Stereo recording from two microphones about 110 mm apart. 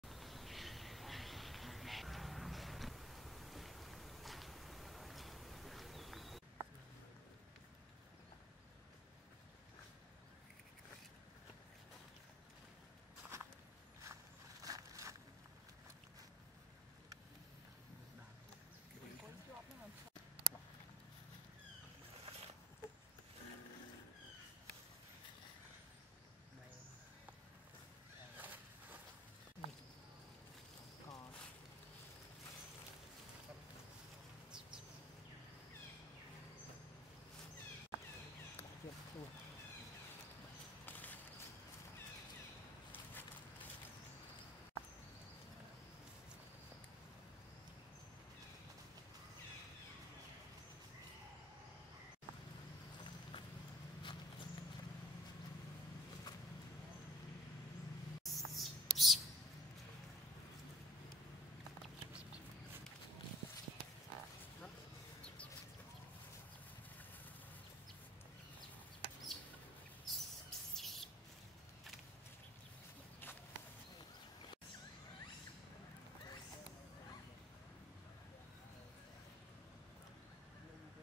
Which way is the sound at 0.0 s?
Centre (ahead or behind).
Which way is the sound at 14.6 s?
30° right (ahead or behind).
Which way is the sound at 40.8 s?
15° left (ahead or behind).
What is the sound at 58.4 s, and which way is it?
Writing, centre (ahead or behind).